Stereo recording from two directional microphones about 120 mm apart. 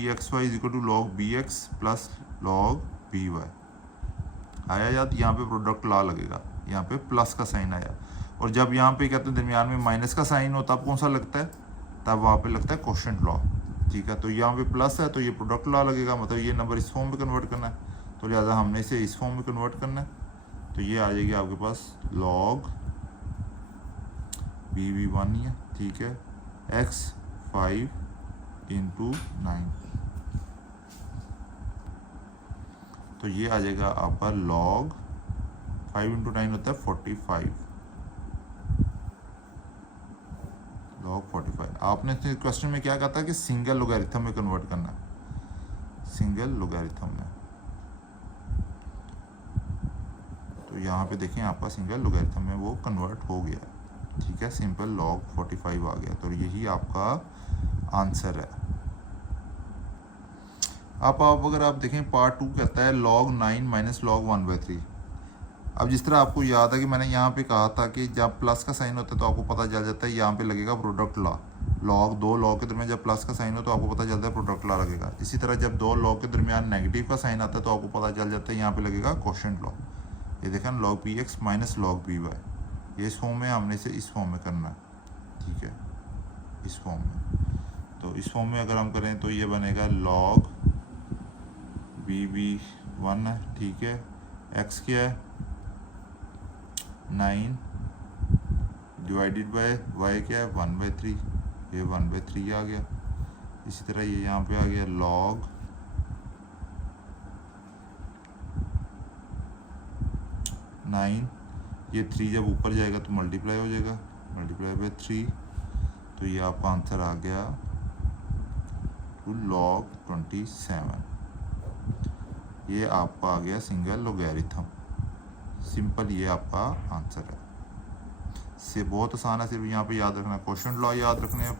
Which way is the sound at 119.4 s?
45° right (ahead or behind).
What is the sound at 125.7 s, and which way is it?
Speech, 45° right (ahead or behind).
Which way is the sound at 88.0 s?
55° right (ahead or behind).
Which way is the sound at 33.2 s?
40° right (ahead or behind).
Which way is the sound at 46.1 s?
35° right (ahead or behind).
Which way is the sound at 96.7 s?
55° right (ahead or behind).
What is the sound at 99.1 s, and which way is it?
Speech, 50° right (ahead or behind).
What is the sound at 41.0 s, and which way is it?
Speech, 45° right (ahead or behind).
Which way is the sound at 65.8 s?
40° right (ahead or behind).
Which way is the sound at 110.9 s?
55° right (ahead or behind).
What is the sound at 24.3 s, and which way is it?
Speech, 40° right (ahead or behind).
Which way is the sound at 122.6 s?
45° right (ahead or behind).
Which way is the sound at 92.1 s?
50° right (ahead or behind).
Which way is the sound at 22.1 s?
45° right (ahead or behind).